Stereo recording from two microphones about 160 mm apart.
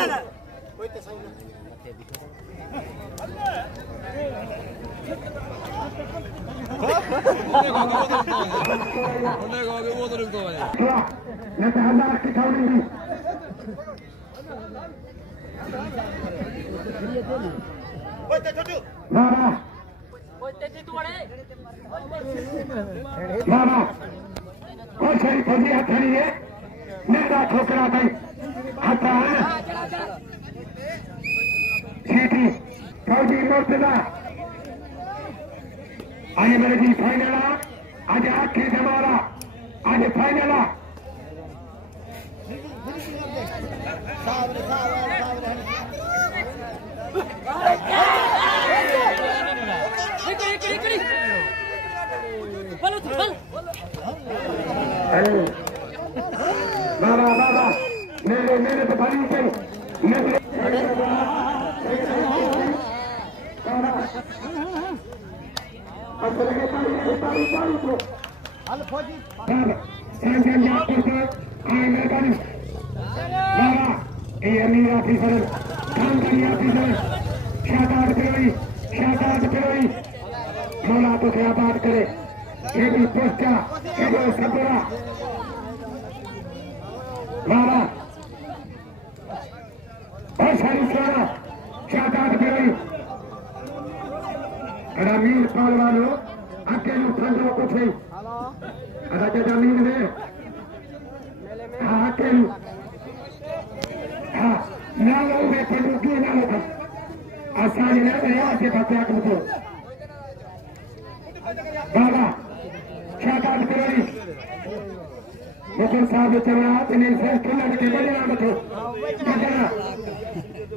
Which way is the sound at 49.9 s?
55° right (ahead or behind).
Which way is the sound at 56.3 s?
45° left (ahead or behind).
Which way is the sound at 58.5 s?
50° right (ahead or behind).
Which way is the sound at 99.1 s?
85° right.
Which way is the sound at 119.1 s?
70° right (ahead or behind).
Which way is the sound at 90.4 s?
70° right (ahead or behind).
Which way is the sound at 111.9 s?
70° right (ahead or behind).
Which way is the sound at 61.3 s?
35° left (ahead or behind).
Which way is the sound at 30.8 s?
70° right (ahead or behind).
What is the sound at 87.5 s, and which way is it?
Speech, 60° right (ahead or behind).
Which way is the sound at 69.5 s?
60° right (ahead or behind).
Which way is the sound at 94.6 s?
75° right (ahead or behind).